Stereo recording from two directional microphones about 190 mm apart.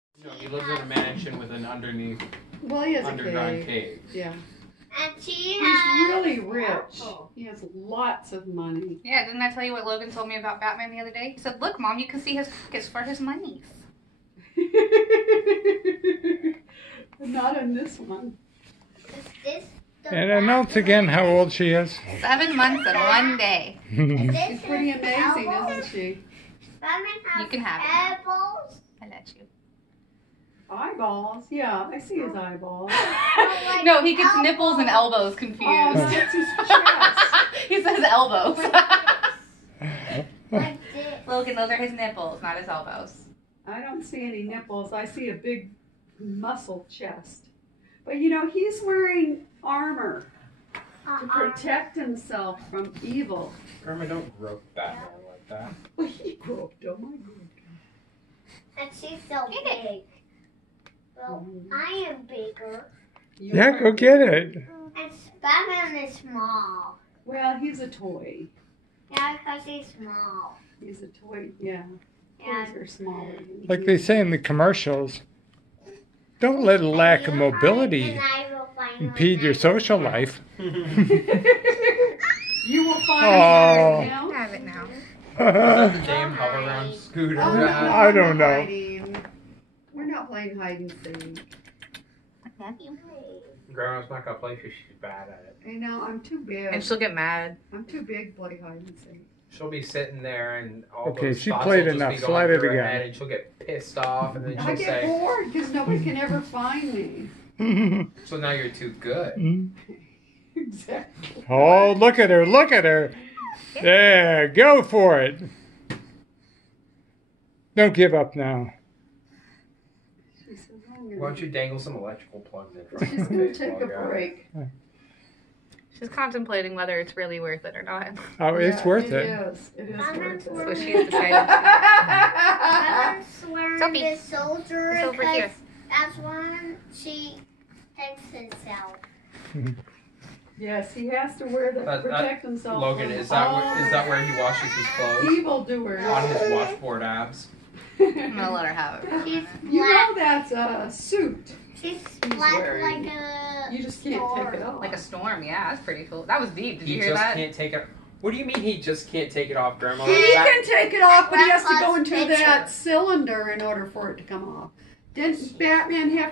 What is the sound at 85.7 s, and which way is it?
Speech, 25° left (ahead or behind).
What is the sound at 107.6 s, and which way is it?
Speech, 5° left (ahead or behind).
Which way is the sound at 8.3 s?
55° left (ahead or behind).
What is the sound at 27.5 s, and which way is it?
A woman's voice, 5° left (ahead or behind).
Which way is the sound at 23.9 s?
5° left (ahead or behind).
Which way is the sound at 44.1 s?
50° left (ahead or behind).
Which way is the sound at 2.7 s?
55° left (ahead or behind).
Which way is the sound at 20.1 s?
10° left (ahead or behind).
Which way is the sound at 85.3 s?
10° left (ahead or behind).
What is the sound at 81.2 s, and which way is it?
Laughter, 45° left (ahead or behind).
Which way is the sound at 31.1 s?
45° left (ahead or behind).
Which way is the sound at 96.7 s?
Centre (ahead or behind).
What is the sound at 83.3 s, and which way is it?
Speech, 5° left (ahead or behind).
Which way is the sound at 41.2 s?
15° left (ahead or behind).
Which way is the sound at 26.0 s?
45° left (ahead or behind).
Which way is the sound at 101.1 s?
10° left (ahead or behind).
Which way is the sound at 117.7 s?
5° left (ahead or behind).